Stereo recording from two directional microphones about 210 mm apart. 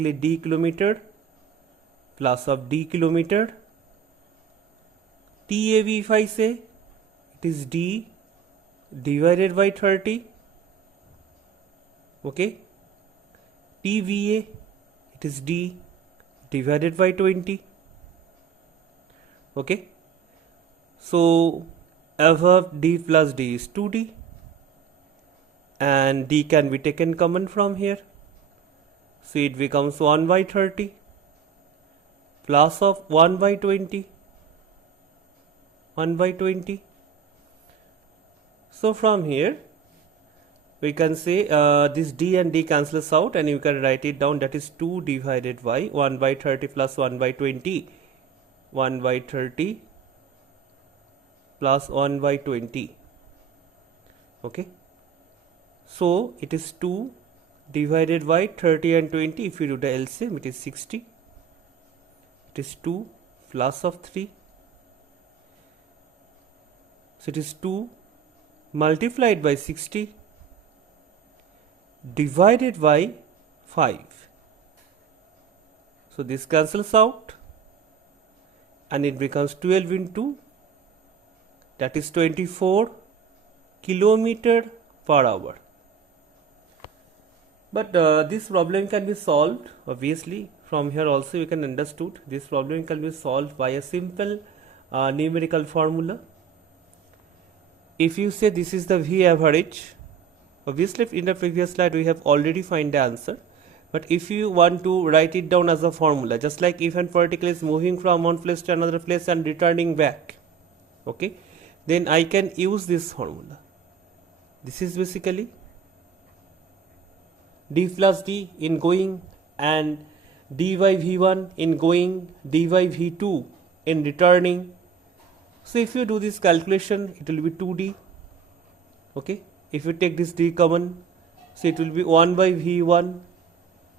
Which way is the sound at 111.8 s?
40° right (ahead or behind).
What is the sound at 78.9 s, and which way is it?
Speech, 30° right (ahead or behind).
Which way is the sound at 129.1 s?
30° right (ahead or behind).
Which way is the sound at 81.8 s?
30° right (ahead or behind).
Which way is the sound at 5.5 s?
30° right (ahead or behind).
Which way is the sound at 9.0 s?
35° right (ahead or behind).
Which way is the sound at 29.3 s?
35° right (ahead or behind).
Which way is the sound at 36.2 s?
30° right (ahead or behind).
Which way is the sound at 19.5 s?
35° right (ahead or behind).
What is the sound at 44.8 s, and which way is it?
A man's voice, 30° right (ahead or behind).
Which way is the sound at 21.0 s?
30° right (ahead or behind).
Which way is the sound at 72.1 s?
30° right (ahead or behind).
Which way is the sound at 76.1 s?
30° right (ahead or behind).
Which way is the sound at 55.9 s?
30° right (ahead or behind).